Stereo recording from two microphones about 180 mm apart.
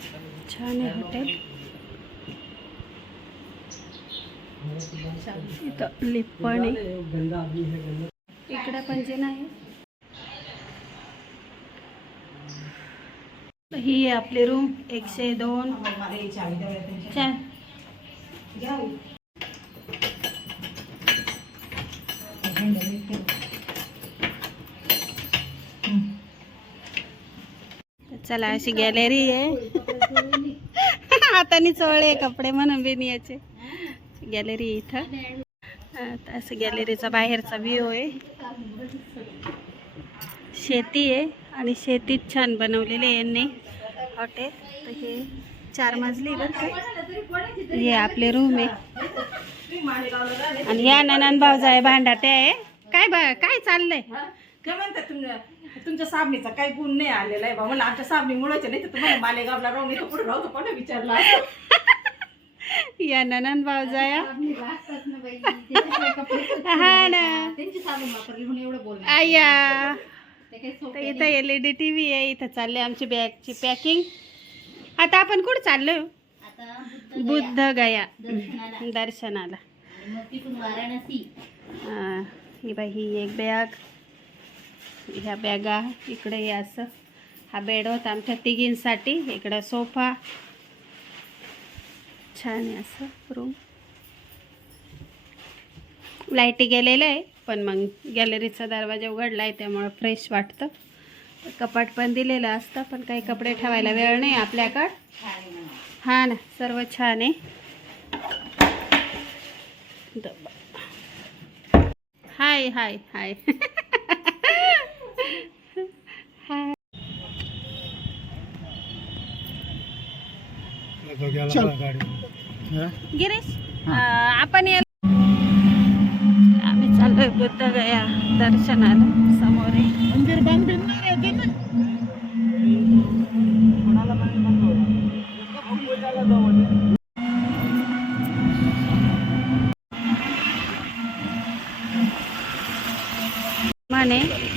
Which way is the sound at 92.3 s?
Centre (ahead or behind).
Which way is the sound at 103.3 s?
10° right (ahead or behind).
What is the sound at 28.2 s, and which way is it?
A woman's voice, centre (ahead or behind).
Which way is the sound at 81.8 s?
5° right (ahead or behind).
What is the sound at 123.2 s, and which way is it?
Speech, 5° right (ahead or behind).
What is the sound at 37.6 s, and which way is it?
A woman's voice, 15° left (ahead or behind).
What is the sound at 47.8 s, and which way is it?
A woman's voice, 10° left (ahead or behind).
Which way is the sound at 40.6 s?
5° right (ahead or behind).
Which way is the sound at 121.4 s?
50° left (ahead or behind).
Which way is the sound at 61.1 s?
5° left (ahead or behind).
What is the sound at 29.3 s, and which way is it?
Giggle, 20° left (ahead or behind).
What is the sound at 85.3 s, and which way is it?
A woman's voice, centre (ahead or behind).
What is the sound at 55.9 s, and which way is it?
A woman's voice, 10° left (ahead or behind).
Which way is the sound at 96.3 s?
Centre (ahead or behind).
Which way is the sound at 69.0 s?
Centre (ahead or behind).